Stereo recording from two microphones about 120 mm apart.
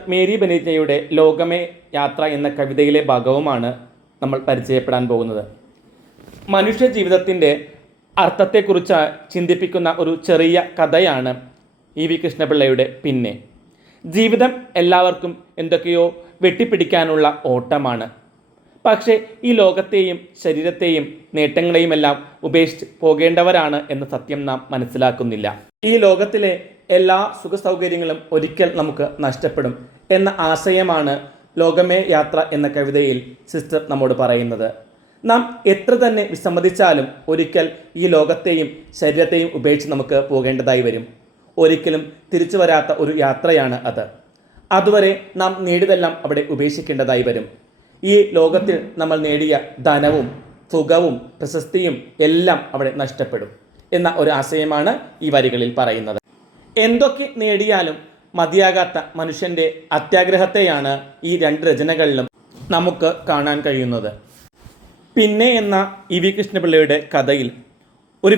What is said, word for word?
Mary ബെനീറ്റയുടെ ലോകമേ യാത്ര എന്ന കവിതയിലെ ഭാഗവുമാണ് നമ്മൾ പരിചയപ്പെടാൻ പോകുന്നത്. മനുഷ്യ ജീവിതത്തിൻ്റെ അർത്ഥത്തെക്കുറിച്ച് ചിന്തിപ്പിക്കുന്ന ഒരു ചെറിയ കഥയാണ് ഇ വി കൃഷ്ണപിള്ളയുടെ പിന്നെ. ജീവിതം എല്ലാവർക്കും എന്തൊക്കെയോ വെട്ടിപ്പിടിക്കാനുള്ള ഓട്ടമാണ്. പക്ഷേ ഈ ലോകത്തെയും ശരീരത്തെയും നേട്ടങ്ങളെയും എല്ലാം ഉപേക്ഷിച്ച് പോകേണ്ടവരാണ് എന്ന സത്യം നാം മനസ്സിലാക്കുന്നില്ല. ഈ ലോകത്തിലെ എല്ലാ സുഖസൗകര്യങ്ങളും ഒരിക്കൽ നമുക്ക് നഷ്ടപ്പെടും എന്ന ആശയമാണ് ലോകമേ യാത്ര എന്ന കവിതയിൽ സിസ്റ്റർ നമ്മോട് പറയുന്നത്. നാം എത്ര തന്നെ വിസമ്മതിച്ചാലും ഒരിക്കൽ ഈ ലോകത്തെയും ശരീരത്തെയും ഉപേക്ഷിച്ച് നമുക്ക് പോകേണ്ടതായി വരും. ഒരിക്കലും തിരിച്ചു വരാത്ത ഒരു യാത്രയാണ് അത്. അതുവരെ നാം നേടിയതെല്ലാം അവിടെ ഉപേക്ഷിക്കേണ്ടതായി വരും. ഈ ലോകത്തിൽ നമ്മൾ നേടിയ ധനവും സുഖവും പ്രശസ്തിയും എല്ലാം അവിടെ നഷ്ടപ്പെടും എന്ന ഒരു ആശയമാണ് ഈ വരികളിൽ പറയുന്നത്. എന്തൊക്കെ നേടിയാലും മതിയാകാത്ത മനുഷ്യൻ്റെ അത്യാഗ്രഹത്തെയാണ് ഈ രണ്ട് രചനകളിലും നമുക്ക് കാണാൻ കഴിയുന്നത്. പിന്നെ എന്ന ഇ വി കൃഷ്ണപിള്ളയുടെ കഥയിൽ ഒരു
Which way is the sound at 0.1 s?
15° right (ahead or behind).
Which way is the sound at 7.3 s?
20° right (ahead or behind).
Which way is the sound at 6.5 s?
35° right (ahead or behind).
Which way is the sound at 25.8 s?
30° right (ahead or behind).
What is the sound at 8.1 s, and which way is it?
A man's voice, 10° right (ahead or behind).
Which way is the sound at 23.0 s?
15° right (ahead or behind).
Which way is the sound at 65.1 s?
25° right (ahead or behind).